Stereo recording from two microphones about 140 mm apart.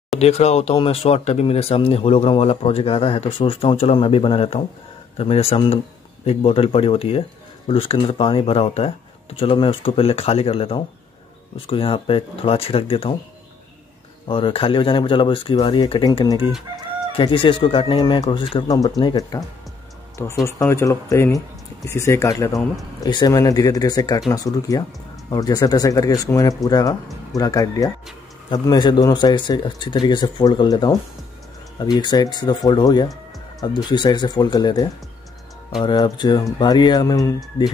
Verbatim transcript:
देख रहा होता हूँ मैं शॉर्ट, तभी मेरे सामने होलोग्राम वाला प्रोजेक्ट आ रहा है, तो सोचता हूँ चलो मैं भी बना लेता हूँ। तो मेरे सामने एक बोतल पड़ी होती है और उसके अंदर पानी भरा होता है, तो चलो मैं उसको पहले खाली कर लेता हूँ। उसको यहाँ पे थोड़ा छिड़क देता हूँ और खाली हो जाने पर चलो अब इसकी बारी है कटिंग करने की। कैंची से इसको काटने की मैं कोशिश करता हूँ बट नहीं कटता, तो सोचता हूँ कि चलो कहीं नहीं इसी से काट लेता हूँ मैं। इसे मैंने धीरे धीरे से काटना शुरू किया और जैसे तैसे करके इसको मैंने पूरा का पूरा काट दिया। अब मैं इसे दोनों साइड से अच्छी तरीके से फोल्ड कर लेता हूँ। अभी एक साइड से तो फोल्ड हो गया, अब दूसरी साइड से फोल्ड कर लेते हैं। और अब जो बारी है हमें देख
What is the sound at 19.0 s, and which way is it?
Speech, 30° left (ahead or behind).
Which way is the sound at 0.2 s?
50° left (ahead or behind).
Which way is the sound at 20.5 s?
20° left (ahead or behind).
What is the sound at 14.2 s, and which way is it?
Speech, 40° left (ahead or behind).